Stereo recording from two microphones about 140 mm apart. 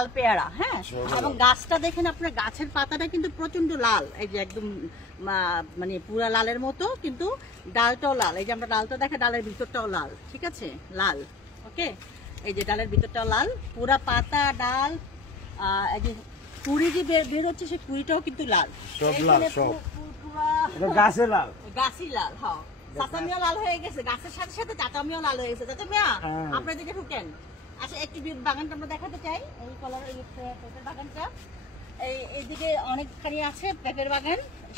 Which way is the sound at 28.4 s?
15° left (ahead or behind).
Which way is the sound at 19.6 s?
90° left.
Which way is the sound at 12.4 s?
20° left (ahead or behind).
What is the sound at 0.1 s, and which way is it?
Speech, 5° left (ahead or behind).